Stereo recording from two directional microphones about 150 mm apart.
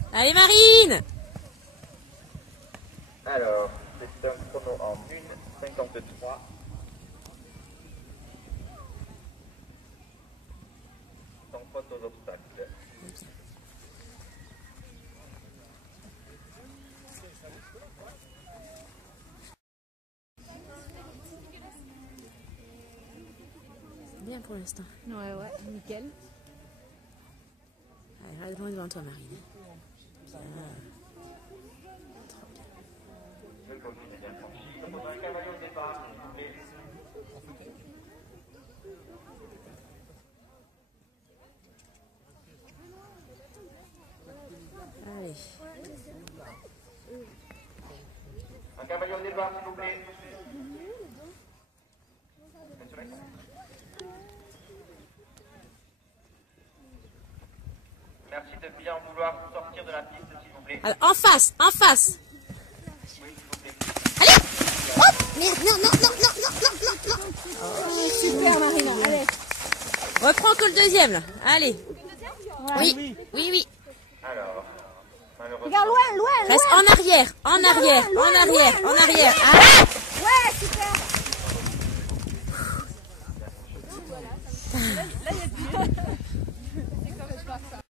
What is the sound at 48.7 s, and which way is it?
Speech, 30° left (ahead or behind).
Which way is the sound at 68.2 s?
25° left (ahead or behind).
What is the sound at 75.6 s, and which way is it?
Speech, 25° left (ahead or behind).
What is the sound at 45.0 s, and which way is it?
A woman's voice, 30° left (ahead or behind).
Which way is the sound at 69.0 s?
Centre (ahead or behind).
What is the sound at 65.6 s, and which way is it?
Speech, 25° left (ahead or behind).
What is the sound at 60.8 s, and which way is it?
Speech, 30° left (ahead or behind).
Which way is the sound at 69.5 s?
Centre (ahead or behind).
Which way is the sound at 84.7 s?
25° left (ahead or behind).